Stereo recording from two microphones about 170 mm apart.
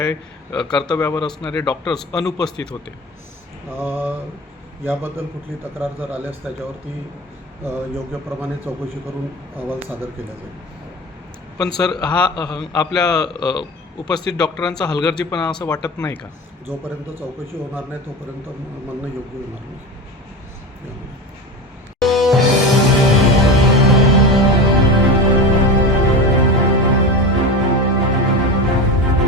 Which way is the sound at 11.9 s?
25° left (ahead or behind).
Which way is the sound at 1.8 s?
5° left (ahead or behind).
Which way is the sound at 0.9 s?
20° left (ahead or behind).